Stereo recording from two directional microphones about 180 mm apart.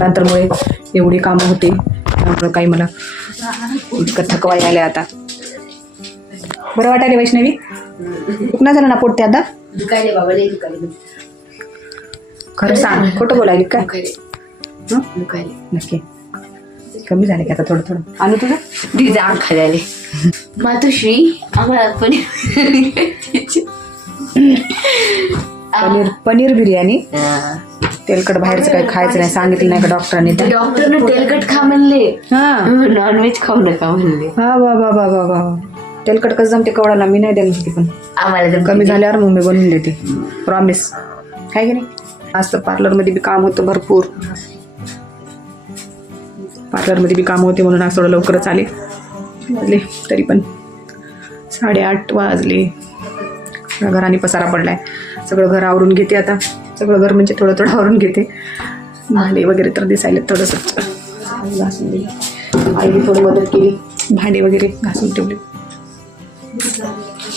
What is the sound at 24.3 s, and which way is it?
Music, 35° right (ahead or behind).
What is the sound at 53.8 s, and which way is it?
Speech, 5° right (ahead or behind).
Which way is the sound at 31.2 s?
55° right (ahead or behind).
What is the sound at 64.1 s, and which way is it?
Speech, 45° right (ahead or behind).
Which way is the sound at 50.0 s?
5° right (ahead or behind).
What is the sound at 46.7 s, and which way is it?
Speech, 10° right (ahead or behind).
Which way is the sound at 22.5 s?
35° right (ahead or behind).